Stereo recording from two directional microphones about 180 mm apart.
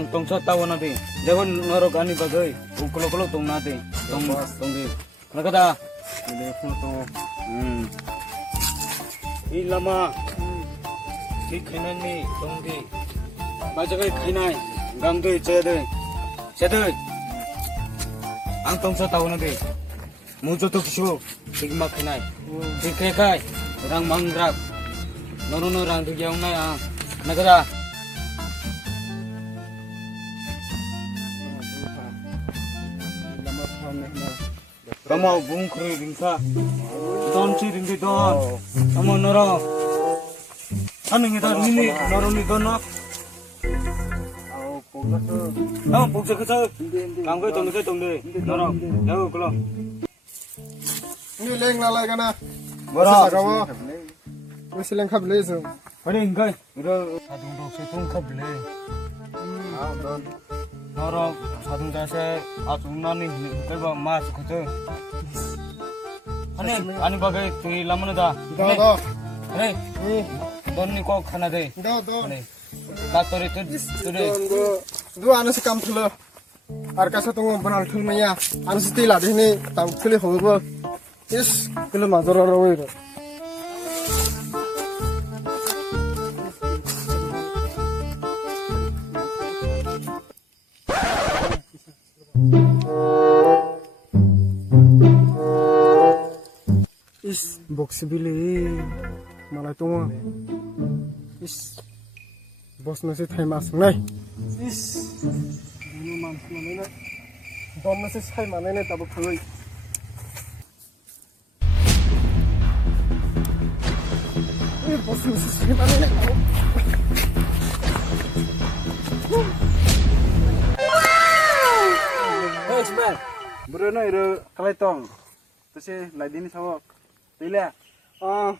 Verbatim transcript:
Tong sa tawa natin. Jawan narog ani bagay. Ug kulo-kulo tong natin. Tong tong di. Nakata. Telephone to. Hmm. Ilama. Ki khainan ni tong di. Baja kai khainai. Gam dei che dei. Che dei. Ang tong sa tawa natin. Mujo to kisho. Sigma khainai. Ki khai khai. Rang mangrak. Nono rang tu yang nai ang. Nakata. Kamu bung kiri ringsa, don si ringdi don, kamu noro, anu kita ini noro ni don nak, kamu buksa kesa, kamu kau tunggu saya tunggu, noro, jauh kalau, ini leng lalai kana, berapa kamu, masih leng kap le so, ada enggak, itu satu dua setung kap le, don. Noro satu jasa atunan ni kerja mas kerja. Ani ani bagai tu lama nada. Do do. Hei. Don ni kau khana deh. Do do. Tak tori tu tu deh. Do anu si kampul. Arka satu ngom benal thul maya. Anu si tila deh ni tahu kili hobo. Is kilo mazor rawai ro. Is box beli malah tuh is bos masih thai mas nai is ini mas mana nih bos masih thai mana nih tapi khui ini bos masih thai mana nih hey sebentar bro nih itu kalian tong terus lagi ini sama Tila, ah,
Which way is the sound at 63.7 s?
20° left (ahead or behind).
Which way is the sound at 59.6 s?
Centre (ahead or behind).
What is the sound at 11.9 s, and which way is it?
Speech, centre (ahead or behind).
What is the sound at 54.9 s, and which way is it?
Speech, 30° right (ahead or behind).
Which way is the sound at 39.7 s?
Centre (ahead or behind).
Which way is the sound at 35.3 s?
Centre (ahead or behind).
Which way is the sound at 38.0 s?
15° left (ahead or behind).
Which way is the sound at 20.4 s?
15° left (ahead or behind).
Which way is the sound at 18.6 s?
15° left (ahead or behind).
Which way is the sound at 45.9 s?
15° left (ahead or behind).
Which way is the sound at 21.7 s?
Centre (ahead or behind).